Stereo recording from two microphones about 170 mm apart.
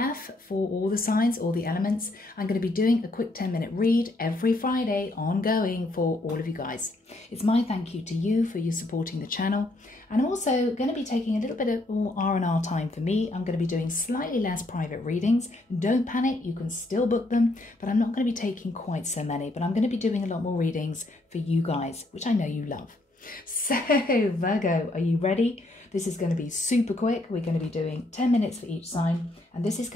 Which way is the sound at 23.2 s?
55° left (ahead or behind).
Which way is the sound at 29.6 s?
40° left (ahead or behind).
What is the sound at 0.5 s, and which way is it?
A woman's voice, 50° left (ahead or behind).